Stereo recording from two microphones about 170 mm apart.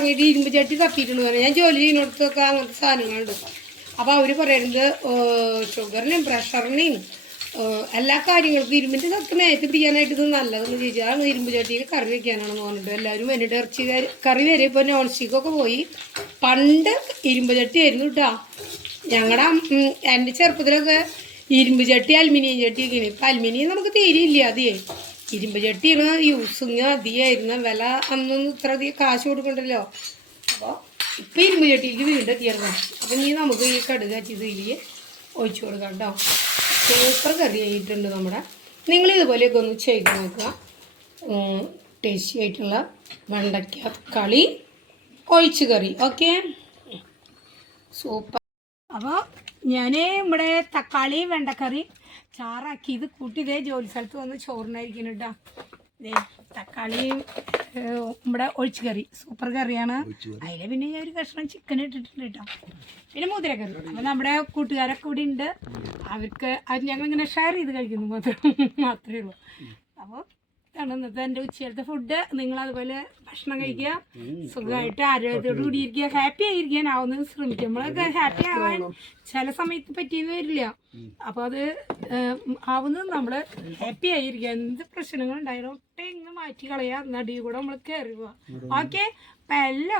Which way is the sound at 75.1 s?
5° right (ahead or behind).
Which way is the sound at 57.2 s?
15° left (ahead or behind).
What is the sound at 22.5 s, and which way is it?
Speech, 50° right (ahead or behind).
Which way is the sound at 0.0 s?
50° right (ahead or behind).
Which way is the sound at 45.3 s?
60° right (ahead or behind).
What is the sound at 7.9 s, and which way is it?
Speech, 50° right (ahead or behind).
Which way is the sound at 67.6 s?
Centre (ahead or behind).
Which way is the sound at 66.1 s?
25° left (ahead or behind).